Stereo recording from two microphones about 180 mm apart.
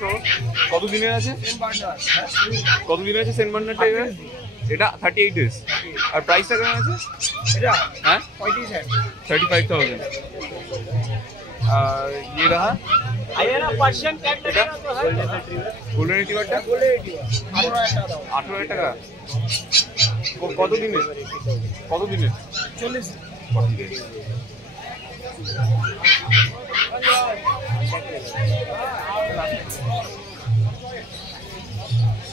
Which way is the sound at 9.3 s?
5° right (ahead or behind).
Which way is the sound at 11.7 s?
5° right (ahead or behind).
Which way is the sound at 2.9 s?
15° right (ahead or behind).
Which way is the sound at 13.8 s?
Centre (ahead or behind).